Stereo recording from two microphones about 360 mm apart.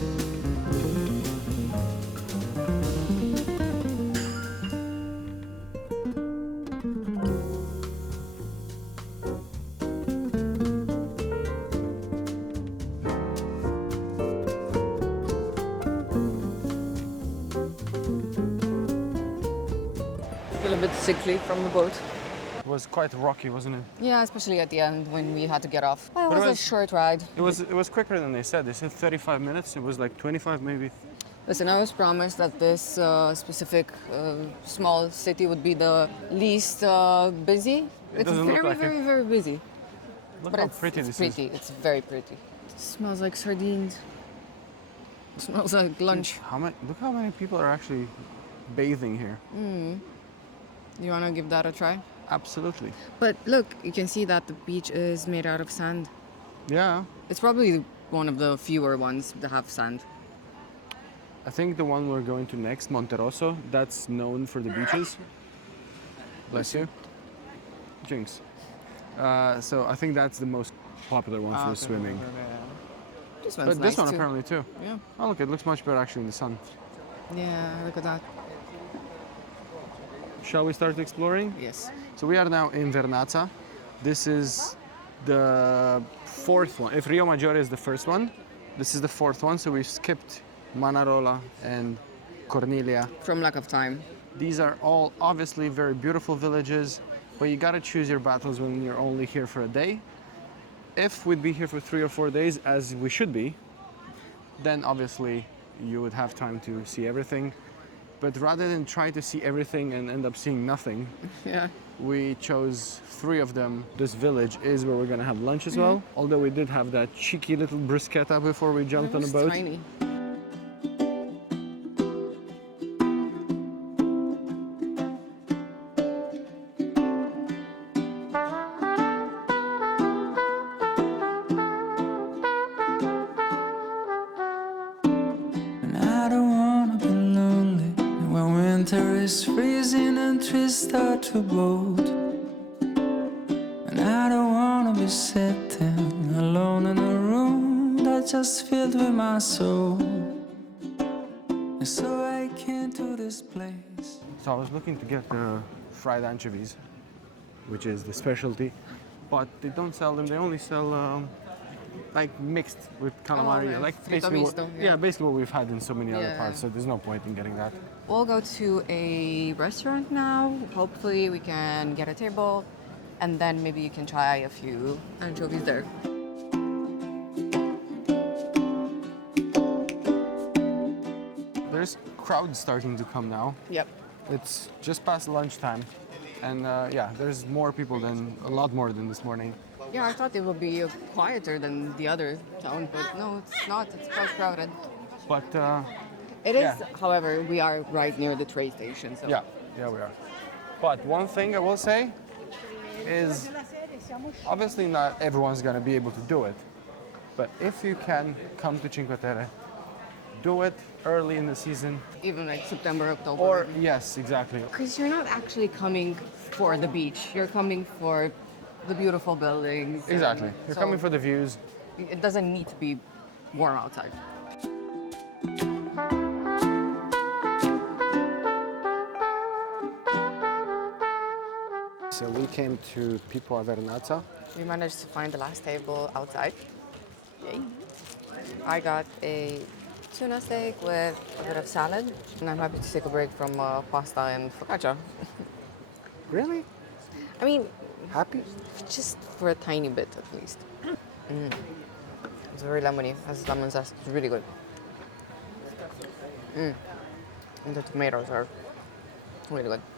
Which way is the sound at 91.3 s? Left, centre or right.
Right.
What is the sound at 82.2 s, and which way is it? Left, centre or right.
Speech, right.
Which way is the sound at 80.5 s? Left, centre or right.
Right.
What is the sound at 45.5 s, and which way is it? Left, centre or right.
Speech, left.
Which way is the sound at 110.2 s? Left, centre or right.
Right.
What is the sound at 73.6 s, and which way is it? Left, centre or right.
Speech, right.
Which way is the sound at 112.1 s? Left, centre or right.
Right.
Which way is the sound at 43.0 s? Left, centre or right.
Left.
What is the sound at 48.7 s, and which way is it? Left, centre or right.
Speech, right.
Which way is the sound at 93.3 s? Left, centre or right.
Left.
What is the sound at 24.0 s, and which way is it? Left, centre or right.
Speech, left.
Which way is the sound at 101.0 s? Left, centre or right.
Right.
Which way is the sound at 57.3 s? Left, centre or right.
Left.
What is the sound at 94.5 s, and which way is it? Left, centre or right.
Speech, right.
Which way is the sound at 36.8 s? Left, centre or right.
Left.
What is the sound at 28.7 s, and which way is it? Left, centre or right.
Speech, right.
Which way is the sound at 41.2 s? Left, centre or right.
Left.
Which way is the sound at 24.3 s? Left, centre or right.
Left.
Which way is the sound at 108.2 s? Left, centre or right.
Right.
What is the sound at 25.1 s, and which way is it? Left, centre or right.
Speech, left.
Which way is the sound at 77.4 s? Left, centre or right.
Left.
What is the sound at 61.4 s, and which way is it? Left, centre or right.
Speech, right.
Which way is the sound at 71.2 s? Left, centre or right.
Right.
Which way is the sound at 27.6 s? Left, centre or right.
Right.